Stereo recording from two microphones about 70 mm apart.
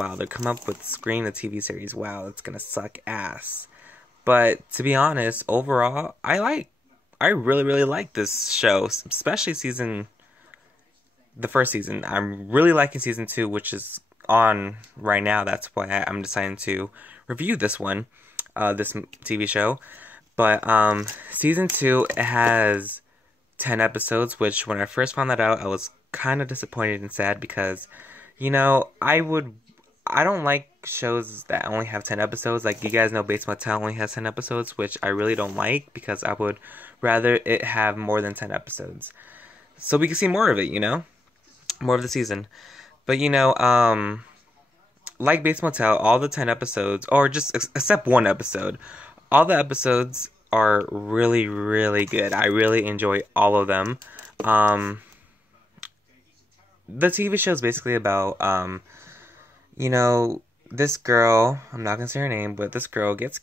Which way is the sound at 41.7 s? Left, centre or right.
Centre.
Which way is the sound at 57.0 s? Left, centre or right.
Right.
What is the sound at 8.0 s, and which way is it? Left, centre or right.
Speech, centre.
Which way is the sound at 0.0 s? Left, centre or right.
Centre.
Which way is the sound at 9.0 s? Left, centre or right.
Centre.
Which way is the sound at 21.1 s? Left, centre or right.
Right.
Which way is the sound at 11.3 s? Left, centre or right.
Right.